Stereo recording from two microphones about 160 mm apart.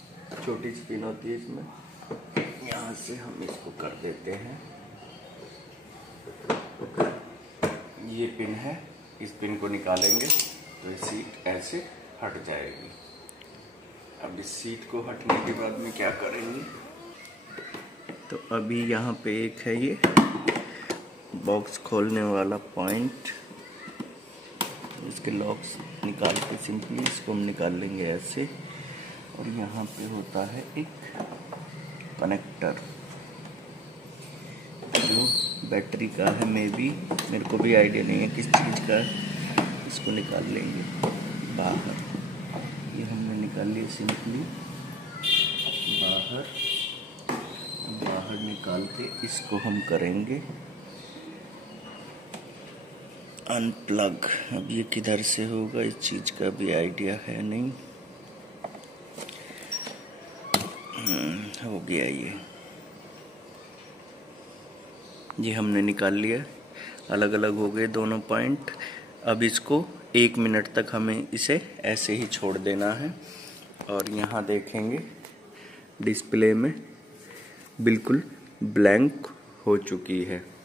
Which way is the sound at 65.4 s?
30° right (ahead or behind).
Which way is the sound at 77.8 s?
10° right (ahead or behind).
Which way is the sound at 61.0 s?
40° right (ahead or behind).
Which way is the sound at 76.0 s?
10° right (ahead or behind).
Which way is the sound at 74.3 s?
10° right (ahead or behind).